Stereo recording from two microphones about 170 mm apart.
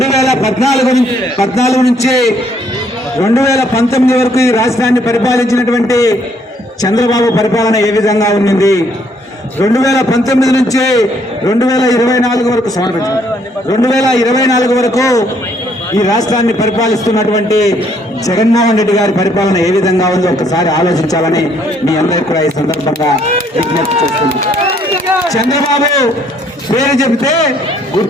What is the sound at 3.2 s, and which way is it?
A man's voice, 15° left (ahead or behind).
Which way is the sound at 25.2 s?
20° left (ahead or behind).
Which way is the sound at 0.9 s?
20° left (ahead or behind).